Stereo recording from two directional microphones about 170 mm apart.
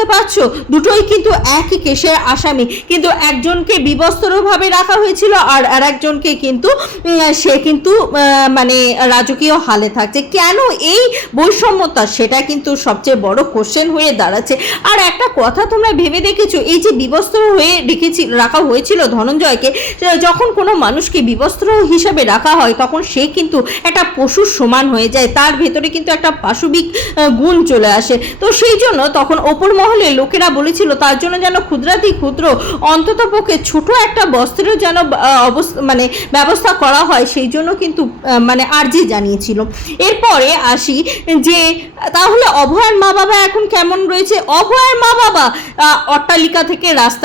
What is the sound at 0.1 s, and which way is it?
A woman's voice, 15° left (ahead or behind).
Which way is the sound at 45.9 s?
15° left (ahead or behind).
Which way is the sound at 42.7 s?
15° left (ahead or behind).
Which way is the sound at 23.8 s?
15° left (ahead or behind).